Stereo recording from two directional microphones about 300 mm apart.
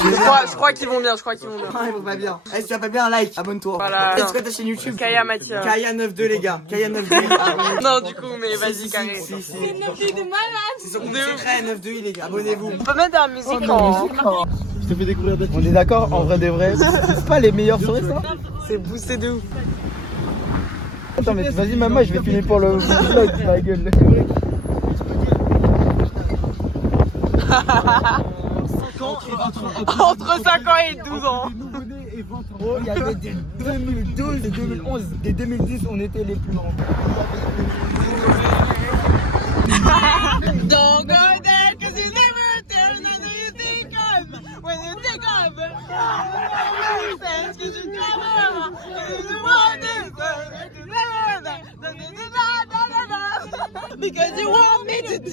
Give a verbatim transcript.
Je crois, je crois qu'ils vont bien, je crois qu'ils vont bien. Ah, ils vont pas bien. Eh, si tu vas pas bien, like, abonne-toi. Voilà. Est-ce que ta chaîne YouTube? Kaya Mathia. Kaya neuf deux les gars. Kaya neuf deux. Non, du coup, mais vas-y, carré. Si, si, si. C'est neuf deux de malade. C'est son compte secret, neuf deux les gars. Abonnez-vous. On peut mettre de la musique en. Je te fais découvrir des. On est d'accord, en vrai de vrai. C'est pas les meilleurs sur ça. C'est boosté de ouf. Attends, mais vas-y, maman, je vais filmer pour le vlog, ma gueule. Entre cinq ans et douze ans. Oh, il y avait des deux mille douze, des deux mille onze, des deux mille dix, on était les plus grands. Don't go there, cause you never tell me that you think of. When you think of it, cause you never, you want it, because you want me to do.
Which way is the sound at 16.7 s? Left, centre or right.
Centre.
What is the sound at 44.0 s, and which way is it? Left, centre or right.
Vehicle, left.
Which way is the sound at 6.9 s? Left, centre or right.
Centre.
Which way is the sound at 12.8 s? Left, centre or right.
Centre.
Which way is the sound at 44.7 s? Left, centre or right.
Centre.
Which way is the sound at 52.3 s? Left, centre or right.
Centre.